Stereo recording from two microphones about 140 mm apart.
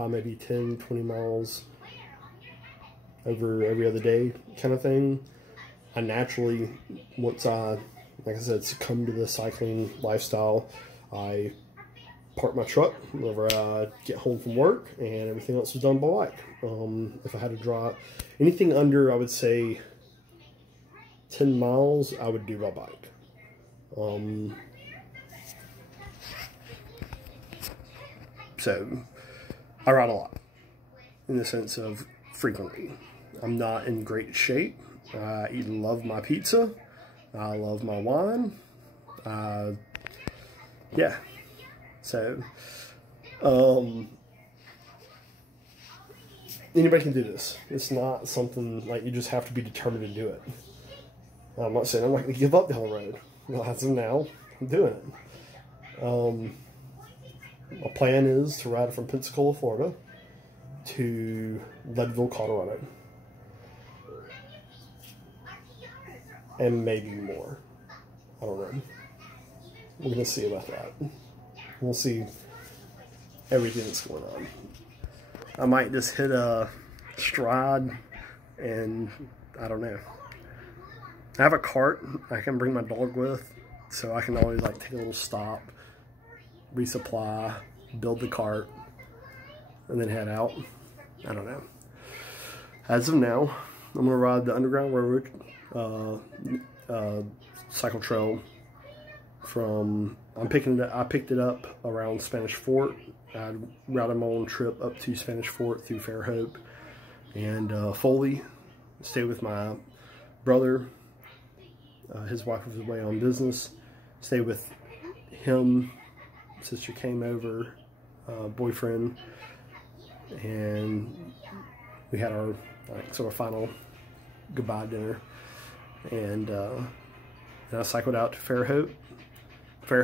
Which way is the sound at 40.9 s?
25° right (ahead or behind).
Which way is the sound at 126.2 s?
10° right (ahead or behind).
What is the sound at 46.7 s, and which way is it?
Speech, 20° right (ahead or behind).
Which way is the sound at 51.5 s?
20° right (ahead or behind).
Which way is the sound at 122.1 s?
10° right (ahead or behind).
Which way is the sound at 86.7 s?
15° right (ahead or behind).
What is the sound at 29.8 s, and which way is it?
Speech, 20° right (ahead or behind).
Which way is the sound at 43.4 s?
25° right (ahead or behind).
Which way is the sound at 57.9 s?
20° right (ahead or behind).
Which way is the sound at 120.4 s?
10° right (ahead or behind).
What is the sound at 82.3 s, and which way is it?
Speech, 20° right (ahead or behind).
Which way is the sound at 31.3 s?
25° right (ahead or behind).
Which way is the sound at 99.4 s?
10° right (ahead or behind).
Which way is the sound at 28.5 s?
25° right (ahead or behind).